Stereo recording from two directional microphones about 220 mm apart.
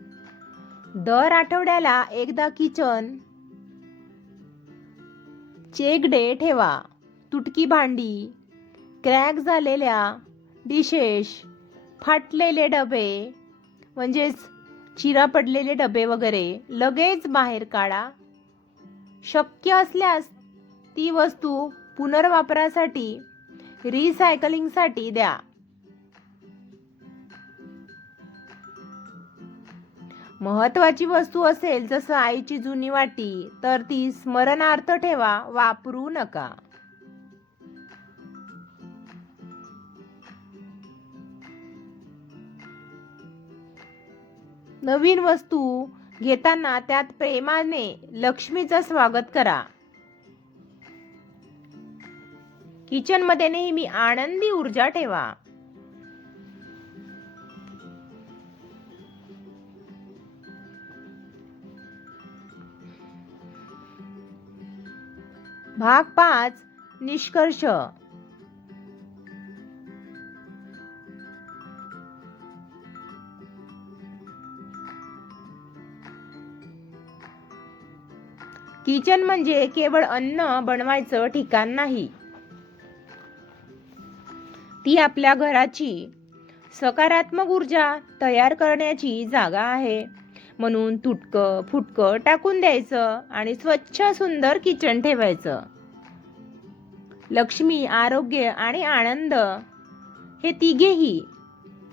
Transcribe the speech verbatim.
दर आठवड्याला एकदा किचन चेक डे ठेवा. तुटकी भांडी, क्रॅक झालेल्या डिशेस, फाटलेले डबे म्हणजेच चिरा पडलेले डबे वगैरे लगेच बाहेर काढा. शक्य असल्यास ती वस्तू पुनर्वापरासाठी रिसायकलिंगसाठी द्या. महत्त्वाची वस्तू असेल जसं आईची जुनी वाटी तर ती स्मरणार्थ ठेवा, वापरू नका. नवीन वस्तू घेताना त्यात प्रेमाने लक्ष्मीचं स्वागत करा. किचन मध्ये नेहमी आनंदी ऊर्जा ठेवा. भाग पाच, निष्कर्ष. किचन म्हणजे केवळ अन्न बनवायचं ठिकाण नाही, ती आपल्या घराची सकारात्मक ऊर्जा तयार करण्याची जागा आहे. म्हणून तुटकं फुटकं टाकून द्यायचं आणि स्वच्छ सुंदर किचन ठेवायचं. लक्ष्मी, आरोग्य आणि आनंद हे तिघेही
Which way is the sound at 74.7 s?
15° left (ahead or behind).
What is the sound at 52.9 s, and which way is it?
A woman's voice, 5° left (ahead or behind).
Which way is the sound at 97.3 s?
10° left (ahead or behind).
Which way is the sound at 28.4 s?
15° left (ahead or behind).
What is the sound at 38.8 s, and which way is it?
Music, 15° left (ahead or behind).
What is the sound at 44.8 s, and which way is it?
A woman's voice, 15° left (ahead or behind).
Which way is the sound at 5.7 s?
15° left (ahead or behind).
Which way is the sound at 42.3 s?
15° left (ahead or behind).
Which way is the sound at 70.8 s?
15° left (ahead or behind).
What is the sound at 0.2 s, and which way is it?
Speech, 15° left (ahead or behind).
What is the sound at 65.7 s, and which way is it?
Speech, 15° left (ahead or behind).